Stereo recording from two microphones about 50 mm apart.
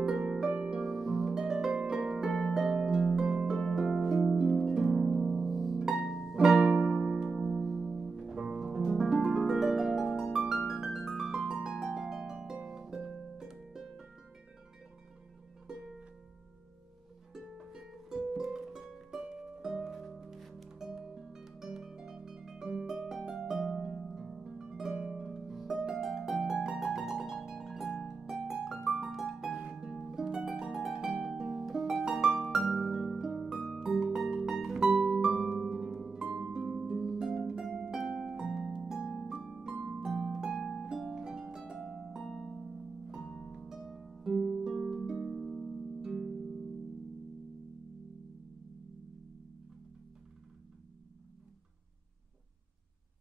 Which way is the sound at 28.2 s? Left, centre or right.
Centre.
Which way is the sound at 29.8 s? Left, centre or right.
Centre.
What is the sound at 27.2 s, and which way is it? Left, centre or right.
Music, centre.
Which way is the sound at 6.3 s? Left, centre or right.
Centre.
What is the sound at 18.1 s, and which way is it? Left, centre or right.
Music, centre.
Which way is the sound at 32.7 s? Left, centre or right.
Centre.